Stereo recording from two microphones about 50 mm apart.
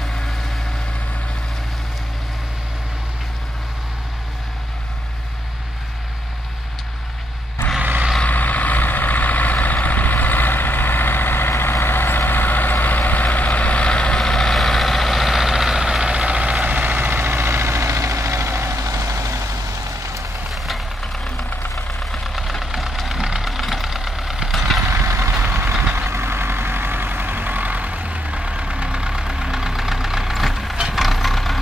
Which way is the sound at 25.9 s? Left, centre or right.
Right.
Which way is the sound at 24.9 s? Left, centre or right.
Right.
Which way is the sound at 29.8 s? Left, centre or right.
Centre.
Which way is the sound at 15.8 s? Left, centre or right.
Centre.